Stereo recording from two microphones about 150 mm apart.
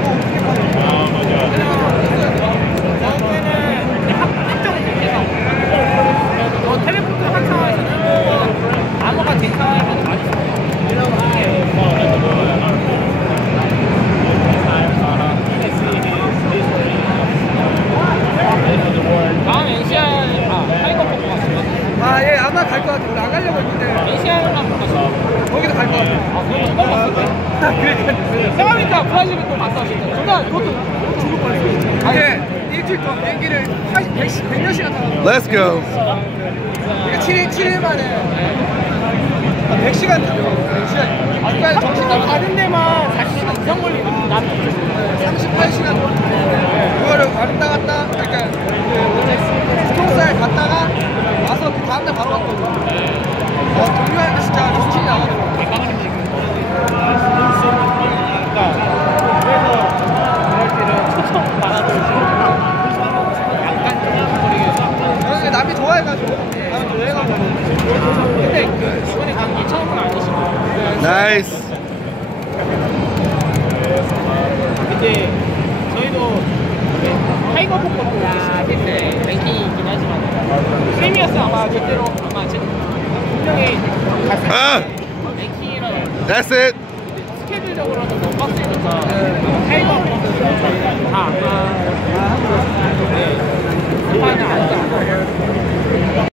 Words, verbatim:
생각하니까 브라질은 또 갔다 오셨잖아요. 정말 그것도 죽을 뻔했어요. 근데 일주일 동안 비행기를 백 몇 시간 타고. Let's go. 그러니까 칠 일, 칠 일 만에 백 시간 타고 백 시간. 아까 정신 나가 가는 데만 사십 시간 이상 걸리고 난 삼십팔 시간 그거를 왔다 갔다 그러니까 그 스톤사에 갔다가 와서 그 다음날 바로 갔거든요. 어, 정리하는데 진짜 정신이 나가더라고요. 그래서 그럴 때는 초청 받아들이고 약간 좀 그런데 남이 좋아해가지고 남이 좋아해가지고 근데 그 이번에 간 게 처음은 아니시고 나이스. 근데 저희도 타이거 포커도 시작했을 때 랭킹이긴 하지만 프리미어스 아마 절대로 아마 분명히 아! 랭킹이라는 That's it! 스케줄적으로는 너무 빡세니까 타이거 포커도 저희가 다 안 하는데 한판은 아니다.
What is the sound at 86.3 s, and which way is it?
Speech, 10° left (ahead or behind).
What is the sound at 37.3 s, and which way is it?
Speech, 20° left (ahead or behind).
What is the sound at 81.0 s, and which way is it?
Speech, 15° left (ahead or behind).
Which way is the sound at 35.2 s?
5° left (ahead or behind).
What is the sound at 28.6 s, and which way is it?
Speech, 25° left (ahead or behind).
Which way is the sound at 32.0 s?
20° left (ahead or behind).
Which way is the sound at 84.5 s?
5° left (ahead or behind).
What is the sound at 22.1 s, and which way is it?
Speech, 15° left (ahead or behind).